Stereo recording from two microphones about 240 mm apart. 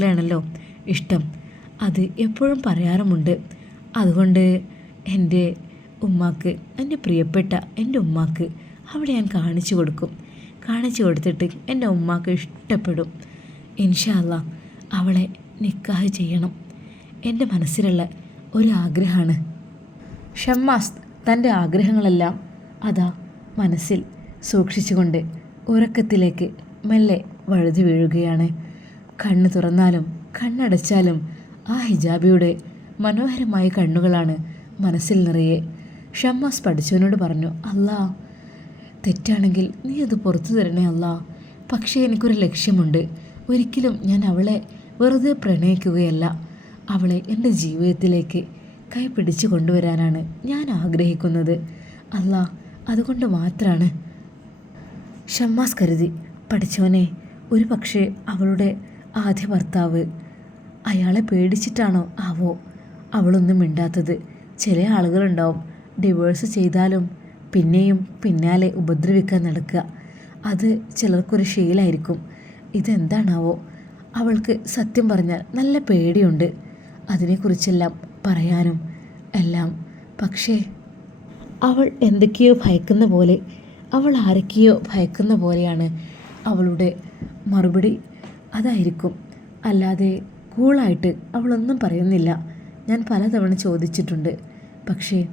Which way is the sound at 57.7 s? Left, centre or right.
Left.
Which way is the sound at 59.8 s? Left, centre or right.
Left.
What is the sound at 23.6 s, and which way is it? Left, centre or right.
A woman's voice, left.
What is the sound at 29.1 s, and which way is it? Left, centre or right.
A woman's voice, centre.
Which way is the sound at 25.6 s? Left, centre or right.
Left.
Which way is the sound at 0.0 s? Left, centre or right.
Centre.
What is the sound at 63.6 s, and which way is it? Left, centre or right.
Speech, left.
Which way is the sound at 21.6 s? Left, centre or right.
Left.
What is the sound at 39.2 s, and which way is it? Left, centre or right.
A woman's voice, centre.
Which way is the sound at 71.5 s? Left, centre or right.
Centre.